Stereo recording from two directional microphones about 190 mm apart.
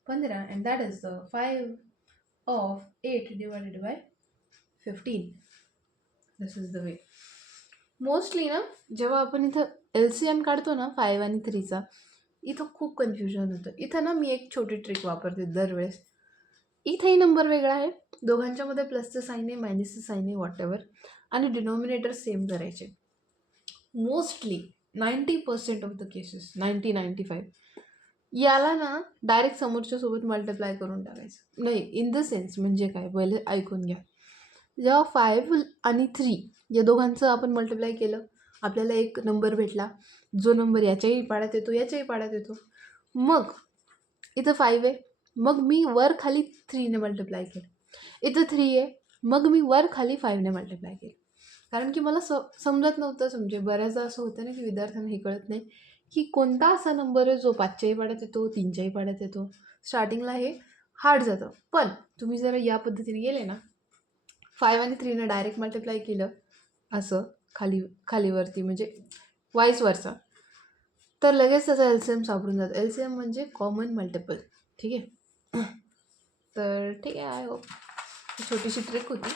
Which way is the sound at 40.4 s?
25° right (ahead or behind).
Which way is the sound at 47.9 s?
25° right (ahead or behind).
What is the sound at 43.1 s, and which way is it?
Speech, 20° right (ahead or behind).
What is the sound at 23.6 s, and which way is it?
Speech, 25° right (ahead or behind).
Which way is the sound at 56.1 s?
45° right (ahead or behind).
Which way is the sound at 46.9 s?
5° right (ahead or behind).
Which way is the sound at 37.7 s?
10° right (ahead or behind).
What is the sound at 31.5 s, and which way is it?
Speech, 25° right (ahead or behind).